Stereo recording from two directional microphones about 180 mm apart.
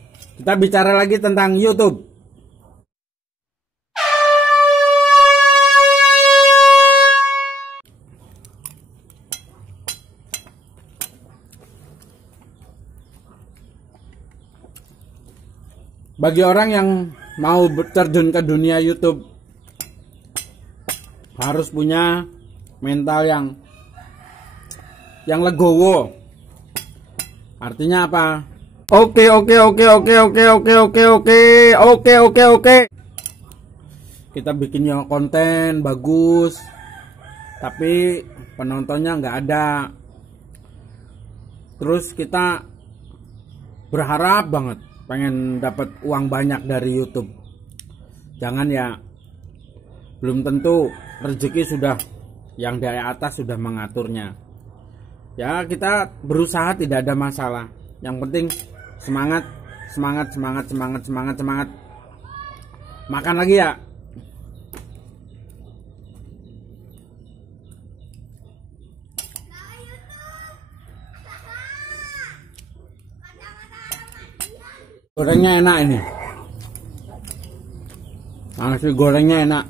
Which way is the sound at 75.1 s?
25° left (ahead or behind).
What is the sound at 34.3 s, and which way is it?
Speech, 5° left (ahead or behind).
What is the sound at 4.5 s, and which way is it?
Civil defense siren, centre (ahead or behind).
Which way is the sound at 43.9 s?
15° left (ahead or behind).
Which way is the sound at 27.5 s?
20° left (ahead or behind).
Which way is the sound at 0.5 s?
15° left (ahead or behind).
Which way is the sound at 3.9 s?
5° right (ahead or behind).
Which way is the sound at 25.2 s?
20° left (ahead or behind).